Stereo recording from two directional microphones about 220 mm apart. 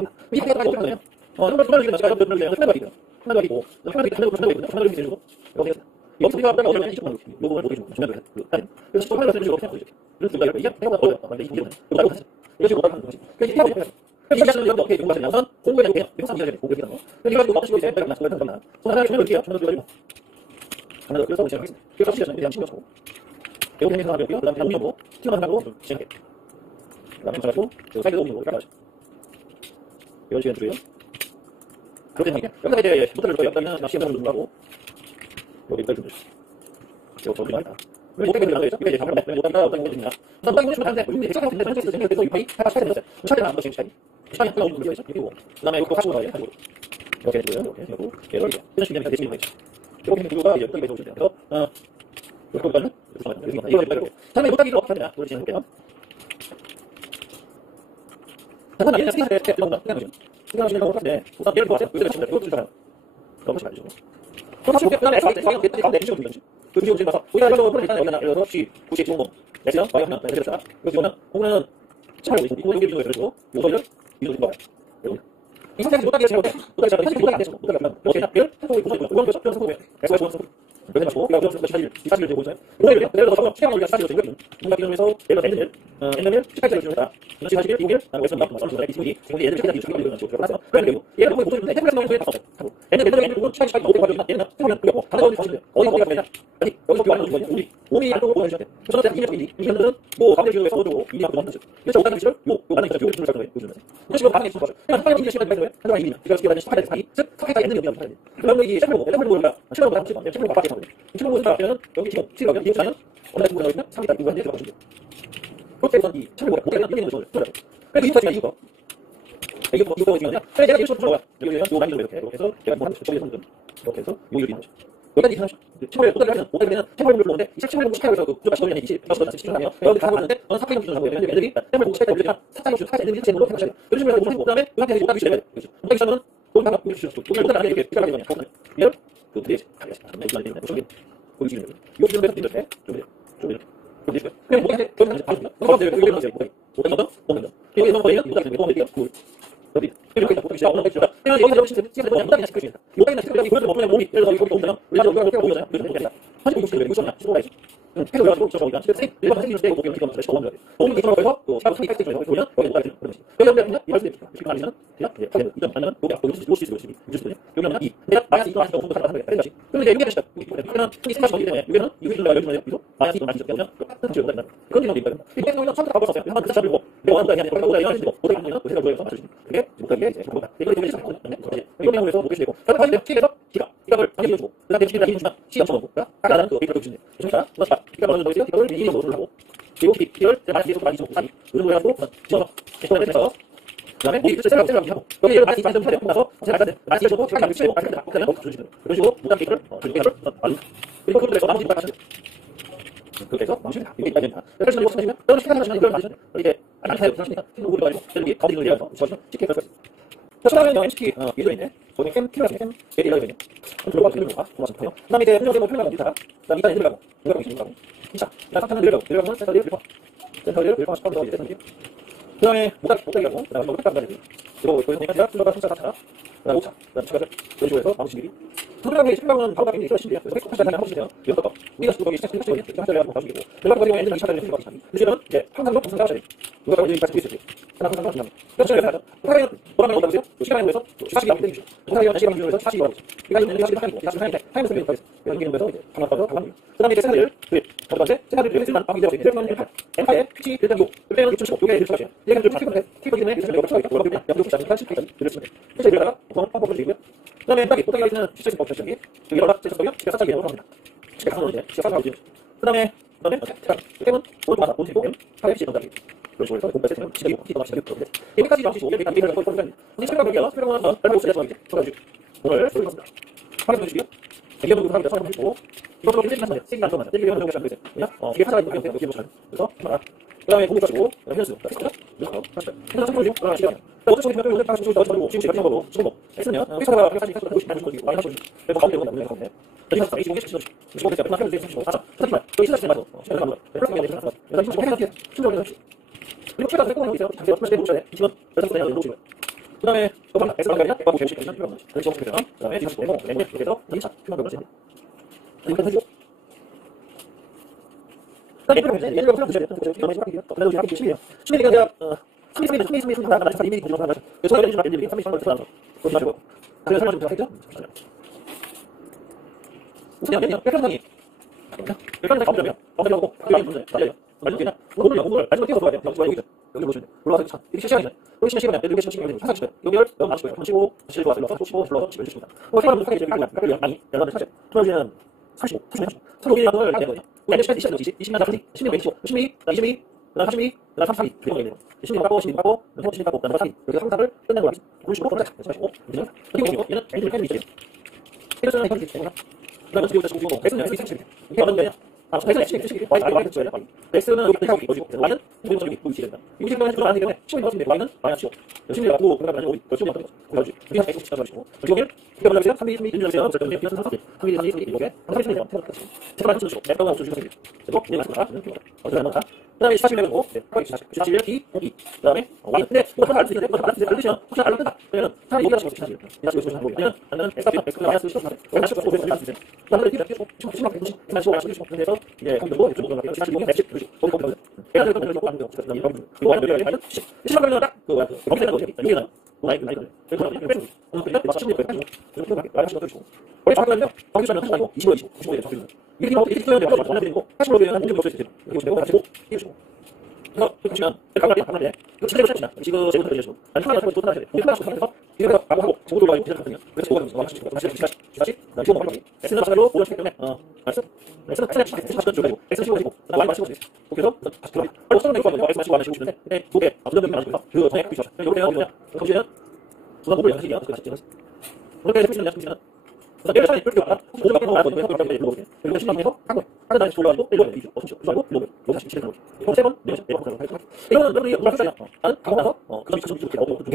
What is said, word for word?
이게 하나 가지고 있거든요. 어, 정말 정말 이게 제가 몇 명이에요. 하나가 있어요. 하나가 있고, 하나가 있고, 하나가 있고, 하나가 있고, 여기 여기서 우리가 하다가 어려운 시점을 요거를 보게 좀 중요한 거예요. 그래서 시점 하나를 쓰는 식으로 생각하고 그래서 우리가 이게 생각보다 어려워요. 근데 이 문제는 이거 알고 있어요. 이런 식으로 말하는 거지. 그래서 이렇게 하고 그래서 이자는 어떻게 공부하시냐 우선 공부에 대한 그냥 항상 이자를 공부해 주는 거. 그래서 이거 가지고 이제 내가 말씀을 하는 겁니다. 저 하나 주면 어떻게요? 주면 가지고 하나 더 그래서 시작하겠습니다. 그래서 시작하면 대한 신경 쓰고 이거 그냥 하나 배우고요. 그다음에 한문으로 튀어나가고 시작해. 그다음에 가지고 저 사이드 오므로 깔아줘. 이걸 시간 주고요. 그렇게 하면 여기서 이제 부터를 줘. 여기다가 시험을 좀 하고 여기까지 좀 주세요. 이거 좀 많다. 왜 못하게 되는 거죠? 이게 이제 답을 못 못한다 어떤 거거든요. 우선 땅이 무슨 하는데 우리 색깔 같은데 전체 있어서 그래서 이 파이 하나 차이 됐어요. 차이는 안 거지 차이. 차이 하나 올리고 있어. 그리고 그다음에 이거 가지고 가야 돼. 가지고 이렇게 해줘요. 이렇게 해고 얘를 이제 이런 식으로 대칭이 되죠. 이렇게 구조가 이제 여기까지 오시면 돼요. 어 여기까지는 여기가 이거 이거 다음에 못하기를 어떻게 하느냐 우리 진행할게요. 잠깐 얘는 스피드 때 이런 거 그냥 보죠. 그냥 진행하고 할때 우선 얘를 보았어요. 여기다 치면 이거 뚫잖아요. 그럼 다시 말이죠. 그럼 다시 그다음에 가운데 가운데 가운데 주시면 되는 거지. 그 주시면 지나서 우리가 이거 일단 여기다 예를 들어서 C, 구십, 공공 내세요. Y 하나 이렇게 됐다. 그래서 이거는 공은 차로 이거 여기 비교해 주고 이거를 이거 준 거야. 여기 이 상태에서 못하게 제가 못하게 제가 사실 못하게 안 되죠. 못하게 안 되면 이렇게 얘를 한쪽에 보고 이건 그래서 변수 소개 X와 Y 소개 변수 맞고 이거 변수 사실 사실을 보고 있어요. 이거를 예를 들어서 시간 우리가 사실을 되는 거죠. 뭔가 기준에서 예를 들어서 N을 어 N을 십팔 를 주었다. 그래서 사실 이걸 나고 있으면 막 맞는 거야. 이 친구들이 지금 얘를 제가 주기로 이런 식으로 들어가서 그래요. 얘를 보고 보여주는데 템플릿 넣는 거에 다 없어요. N을 N을 N을 보고 십팔 십팔 어디 가지고 얘는 하면 그거 다른 거지 사실 어디가 어디가 되냐. 아니 여기서 교환을 주는 거지. 우리 몸이 안쪽으로 보여주셔야 돼. 그래서 저는 이게 이 이현들은 뭐 가운데 지역에서 어디로 이리 앞으로 만드죠. 그래서 오다는 시를 요 요 안에 있는 요를 들어가는 거예요. 보여주는 거예요. 그래서 지금 반응이 좋아져. 그냥 한번 이제 시간 되는 거예요. 한번 이리. 그래서 이게 십팔 대 즉 십팔 대 있는 여기가 있어야 돼. 그러면 이 템플릿 템플릿 뭐야? 시간을 못 잡지. 템플릿 바깥에 나오거든요. 이 템플릿 바깥에는 여기 지금 시각은 이웃 자는 어느 정도 나오면 삼 미터 이거 한 개 들어가시면 돼요. 그렇게 해서 이 템플릿 뭐야? 못하게 있는 거죠. 그래서 그래서 이거 가지고 이거 이게 뭐 이거 지금 그래 내가 이거 들어와. 여기 요 라인으로 이렇게 이렇게 해서 제가 뭐 하는 거죠. 저기서 이렇게 해서 요 이렇게 하죠. 여기까지 하죠. 템플릿 못하게 하면 못하게 되면 템플릿을 보는데 이 템플릿 십팔에서 그 구조가 저기 이십 플러스 시키는 하면 여기 다 보는데 어느 사파이 기준으로 하고 있는데 애들이 템플릿 보고 십팔 때 올리면 사파이 기준 사파이 애들이 제대로 생각하셔야 돼요. 이런 식으로 해서 못하고 그다음에 그 상태에서 못하기 시작해요. 그렇죠. 못하기 시작하면 돈 하나 보여 주시죠. 돈을 못하면 안 돼. 이렇게 피가게 되면 얘를 그 뒤에 가겠습니다. 네, 이거 되는데 저기 거기 지금 이거 지금 이렇게 이렇게 좀 이렇게 좀 이렇게 좀 이렇게 그냥 뭐 하는데 저는 바로 넘어가 돼요. 이거 이렇게 이렇게 못하는 거 없는 거 이거 넘어가 돼요. 못하게 되면 또 드릴게요. 여기 이렇게 딱 보기 시작. 어느 정도 그냥 여기서 여기 지금 지금 뭐냐 못하게 시킬 수 있다. 요거는 시키면 여기 보여도 못 보면 몸이 예를 들어서 이거 보면 우리가 여기가 이렇게 보이잖아요. 이렇게 보니까 사실 이거 시키면 이거 잖아. 시도가 있어. 응. 해서 가지고 저기가 지금 세 일반 생기는데 이거 보면 이거 먼저 시도가 없는 거예요. 몸이 이쪽으로 해서 또 샤브 삼이 팔 때 보면 여기 뭐가 되는 그런 거지. 여기 보면 이럴 수 있다. 이렇게 하면 그냥 이제 확인 이 점 아니면 여기 앞으로 오십 오십 오십 오십 여기 보면 이 내가 마이너스 이 마이너스 정도 하는 거야. 그런 거지. 그럼 이제 여기가 시작. 이거는 총이 생각이 거기 때문에 여기는 이거 기준으로 여기 보면 이거 마이너스 이 마이너스 때문에 똑같은 식으로 된다. 그런 기능이 있거든. 이 때문에 처음부터 바꿔 썼어요. 한번 잡고 내가 원하는 거 아니야. 거기가 이런 식으로 못하게 하면 제가 보여서 맞추시면 그게 못하게 이제 뭐가 이거 이거 시작하거든요. 네. 이거 내용에서 보실 수 있고 그다음에 다시 T에서 기가 기각을 당연히 주고 그다음에 T가 기준만 C 점 오 가 나는 그 이걸 주시면 좋습니다. 맞다. 기가 어느 정도 있어요. 기가를 이 정도로 하고 그리고 T를 마이너스 이 정도 마이너스 이 정도 그 정도 해가지고 지워서 이렇게 해서 그다음에 모이 끝을 셀럽 셀럽 하고 여기 얘를 마이너스 이 점 오 나서 제가 말한 마이너스 이 점 오 시간이 안 치고 아까 그냥 더 주시는 그런 식으로 무단 케이크를 주기를 말로 그리고 그걸 해서 나머지 빠지는 그렇게 해서 망치면 이게 있다 됩니다. 그래서 이거 쓰시면 또 시간 하시면 이걸 마시면 이게 안 타요. 그러니까 팀 오브를 가지고 여기 거기를 내려서 저기서 쉽게 할 수 있어요. 그다음에 엠시티 어 이거 있네. 거기 캠 필요하신 캠 에리가 있네. 그럼 들어가서 들어가 봐. 고맙습니다. 그다음에 이제 운영제 뭐 표현하고 있다. 그다음 이단 내려가고 이거 있는 거고. 자, 나 카타는 내려가고 내려가면 센터 내려 센터 내려 내려가서 스파운드 이제 센터 그 다음에 모닥, 모닥이 가고, 그 다음에 마지막으로 흑당 가지고. 그리고 여기까지가 플러가 숫자 사 차, 그 다음에 오 차, 그 다음에 시간을 이런 식으로 해서 마무리 준비. 프로그램에 시간은 바로 가면 일주일 하시면 돼요. 그래서 백 하면 주세요. 연속거. 우리가 쓰고 거기 시작 시작 시작 시작 하셔야 하고 나중이고. 내가 가지고 엔진을 이차 달리는 생각이 있습니다. 이제는 이제 항상도 부상 나가셔야 돼요. 누가 가지고 이제 같이 있을 때. 하나 항상 나가면 됩니다. 그래서 저희가 하죠. 프로그램은 뭐라고 온다고 보세요. 시간에 의해서 시간이 나오기 때문에 시간이 시간이 의해서 사십이 나오고. 그러니까 이거는 시간이 하는 거. 시간이 하는데 타임을 쓰면 되겠어요. 그래서 이게 면에서 이제 방황 가서 방황입니다. 그다음에 이제 생활을 그 첫 번째 생활을 위해서 쓰는 방법이 되죠. 이제는 엠 팔. 엠 팔에 피치 일단 요. 그때는 육 점 십오. 요게 일주일 하셔요. 얘가 좀 튀거든요. 튀거든요. 이제 내가 처음에 뭐라고 그러냐. 양쪽 시작이 팔십까지 들으시면 돼요. 그래서 이러다가 보통 펌프를 드리고요. 그다음에 엠 팔이 보통에 있는 시스템 법 시스템이 여기다가 제작하면 시가 사짜기라고 합니다. 시가 사는 이제 시가 사가고 있죠. 그다음에 그다음에 자, 이때는 오른쪽 마사 본체고 엠 팔에 피치 전달기. 그런 식으로 해서 공부할 때는 시작이 피치가 마시가 있거든요. 여기까지 나오시고 여기까지 이해를 하고 있거든요. 오늘 설명 여기야. 설명은 한번 얼마 쓰자 이제 쳐가지고 오늘 소개했습니다. 확인해 주시고요. 대기업도 합니다. 설명 해주고 이것도 굉장히 많아요. 세기가 안 들어가요. 세기가 한 정도 있어요. 그냥 어 이게 사자 있는 게 여기 보시면 그래서 하나. 그다음에 공부 가지고 현수 됐죠? 이렇게 하시죠. 현수 선물이요. 그러나 시간. 어제 저기 몇명 오늘 다 주고 저고 지금 제가 거고 지금 뭐 했으면 회사가 회사지 사실 보고 싶은 거고 많이 하시고 그래서 가운데 오는 거는 가운데. 여기 사서 이십오 개 치시죠. 이십오 개 앞에 하면 되죠. 자, 잠시만. 여기 시작 시간 맞아. 시간 맞아. 플러스 가면 되죠. 여기서 이십오 개 해서 충전을 하시죠. 그리고 최다 될 거는 있어요. 잠시 옆에 내 놓으셔야 돼. 이십원 여섯 개 놓으시고. 그다음에 또 하나 엑스 방향이야. 백오십 개 시간 필요한 거지. 그래서 이렇게 되면 그다음에 뒤에서 보고 램을 이렇게 해서 이 차 필요한 거 넣으시면 돼요. 이렇게 해서 나 예를 들면 예를 들면 보셔야 돼요. 그다음에 이렇게 그래도 이렇게 십이에요. 십이니까 제가 어 삼, 삼, 삼, 삼, 삼, 삼, 나가 나서 이미 고정 나가죠. 그래서 저희가 이제 일일이 삼, 삼, 삼, 나가서 보지 마시고. 그래서 설명 좀 하겠죠? 우선 여기요. 백현상이 백현상 가보자면 가보자고 여기 문제 맞아요. 말도 오늘 오늘 마지막 뛰어서 봐야 돼요. 여기 여기죠. 여기 보시면 돼요. 올라와서 차. 이렇게 시간이네. 여기 시간 시간에 여기 시간 시간에 항상 치고요. 여기를 너무 많으시고요. 한번 치고 다시 들어와서 일러서 십오 불러서 십일 주십니다. 어 생각보다 하게 되면 깎을게요. 많이 연락을 하죠. 그러면 삼십오, 삼십오, 삼십오 개를 하게 되거든요. 우리 시간 이십, 이십, 이십만 다 풀리. 십일, 이십오, 십이, 이십이, 그다음 삼십이, 그다음 삼십삼, 이렇게 되는 거예요. 십이 깎고, 십이 깎고, 그다음 십이 깎고, 그다음 삼십이. 이렇게 상사를 끝내는 거라. 그런 식으로 그렇게 하시고, 그죠? 어떻게 보시고 얘는 엔진을 켜는 위치예요. 이렇게 이렇게 되는 거야. 그다음에 지금 여기서 보고 X는 여기 삼십일. 이게 어떤 거냐? 아, X는 십일, 십일, Y, Y, Y를 줘야 돼. X는 여기 하고 있고, Y는 여기서 여기 위치에 된다. 이 위치를 해서 안 되기 때문에 십이 넣으시면 Y는 마이너스 십. 십이 갖고 그다음에 나중에 우리 좀 어떤 거. 그래서 우리가 X 시켜가지고 여기를 이거 뭐냐면 삼, 이, 삼, 이, 일 주세요. 그래서 여기 비어서 삼, 삼, 이, 삼, 이, 이게 삼, 삼, 이요. 제발 좀 주시고. 랩다운 좀 주시면 됩니다. 그리고 이제 맞습니다. 어떻게 하나? 그다음에 사십일 내고 네, 사십일 이, 이. 그다음에 Y는 근데 이거 하나 알 수 있는데 이거 알 수 있는데 알려주면 혹시 알로 뜬다. 그러면 사람이 여기다 지금 사십일. 이다시 여기서 보면 그냥 나는 X 값 X 마이너스 십. 마이너스 십 오백 알수 있어요. 그다음에 이렇게 계속 십만 백구십, 마이너스 마이너스 십 그래서 이제 감도도 이쪽 보면 사십오 개 백십 그리고 거기 거기 내가 저기 거기 하는 거 그다음에 이거 완전 여기 하면 십. 십만 명은 딱그 거기 되는 거죠. 이게 나요. 나이 나이 그래서 이렇게 빼고 그냥 맞추면 돼요. 이렇게 하게 말하시면 되죠. 원래 정확하면요. 방지선은 하지 말고 이십오, 이십오, 이십오에 정확히 이렇게 이렇게 써야 돼요. 맞아 되는 거. 팔십오 개는 한 문제 없을 수 있어요. 이거 내고 가지고 이십오. 그래서 보시면 강남이야, 강남이야. 이거 제대로 쳤냐? 지금 제대로 들으시고. 아니 하나 더 하셔야 돼. 이거 하나 해서 이거 하고 하고 저거 가지고 괜찮거든요. 그래서 저거 가지고 맞추시고 다시 다시 다시 다시 좀 하고. X는 마찬가지로 오전 시기 때문에 어 알았어? X는 차례 차례 차례 주고 X 씌워 가지고 Y 마시고 있어요. 그래서 다시 들어. 바로 써는 거 X 마시고 Y 마시고 싶은데 근데 두 개. 아, 두 개 마시고 그 전에 그 좋아. 요거요. 그냥 거기에는 누가 뭐를 연습이야? 그래서 다시 이렇게 해주시면 연습이잖아. 그래서 내가 차라리 그렇게 말아. 오늘 밖에 나가고 있는 거 이렇게 이렇게 그리고 신랑해서 하고 하는 다음에 돌아가지고 이거 이거 어떻게 그리고 이거 이거 다시 시작하는 거지. 이거 세 번, 네 번, 네 번 하는 거야. 이거는 여러분이 뭐라 했어요? 나는 가고 나서 어 그다음 다시 좀 이렇게 넣고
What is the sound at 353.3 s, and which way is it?
Speech, 15° right (ahead or behind).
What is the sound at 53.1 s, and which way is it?
A man's voice, centre (ahead or behind).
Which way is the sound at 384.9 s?
15° right (ahead or behind).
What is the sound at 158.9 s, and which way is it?
A man's voice, centre (ahead or behind).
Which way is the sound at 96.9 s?
Centre (ahead or behind).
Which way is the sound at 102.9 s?
Centre (ahead or behind).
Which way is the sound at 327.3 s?
Centre (ahead or behind).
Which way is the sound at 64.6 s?
15° right (ahead or behind).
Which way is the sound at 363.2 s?
15° right (ahead or behind).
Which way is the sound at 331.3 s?
15° right (ahead or behind).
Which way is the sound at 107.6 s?
Centre (ahead or behind).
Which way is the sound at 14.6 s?
Centre (ahead or behind).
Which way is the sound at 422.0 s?
15° right (ahead or behind).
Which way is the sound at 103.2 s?
15° right (ahead or behind).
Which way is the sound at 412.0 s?
15° right (ahead or behind).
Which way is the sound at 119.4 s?
Centre (ahead or behind).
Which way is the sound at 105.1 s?
Centre (ahead or behind).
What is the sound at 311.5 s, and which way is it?
Speech, centre (ahead or behind).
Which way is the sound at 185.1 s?
15° right (ahead or behind).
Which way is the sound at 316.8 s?
15° right (ahead or behind).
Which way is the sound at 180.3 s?
Centre (ahead or behind).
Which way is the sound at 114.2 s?
Centre (ahead or behind).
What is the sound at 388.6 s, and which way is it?
A man's voice, 10° right (ahead or behind).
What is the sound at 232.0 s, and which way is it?
Speech, 15° right (ahead or behind).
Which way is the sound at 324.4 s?
15° right (ahead or behind).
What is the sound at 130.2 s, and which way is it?
A man's voice, centre (ahead or behind).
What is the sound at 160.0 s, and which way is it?
A man's voice, 15° right (ahead or behind).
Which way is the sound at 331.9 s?
Centre (ahead or behind).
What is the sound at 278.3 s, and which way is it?
Speech, 15° right (ahead or behind).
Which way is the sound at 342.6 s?
15° right (ahead or behind).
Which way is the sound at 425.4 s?
Centre (ahead or behind).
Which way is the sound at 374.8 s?
Centre (ahead or behind).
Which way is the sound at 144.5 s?
15° right (ahead or behind).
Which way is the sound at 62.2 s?
15° right (ahead or behind).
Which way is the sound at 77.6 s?
Centre (ahead or behind).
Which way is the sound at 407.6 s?
15° right (ahead or behind).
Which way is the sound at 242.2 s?
15° right (ahead or behind).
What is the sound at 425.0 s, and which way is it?
Speech, 15° right (ahead or behind).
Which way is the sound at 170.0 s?
Centre (ahead or behind).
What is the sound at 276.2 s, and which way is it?
Speech, 15° right (ahead or behind).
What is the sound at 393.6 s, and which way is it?
Speech, 15° right (ahead or behind).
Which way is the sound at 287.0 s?
15° right (ahead or behind).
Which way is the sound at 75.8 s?
15° right (ahead or behind).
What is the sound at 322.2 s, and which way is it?
Speech, 15° right (ahead or behind).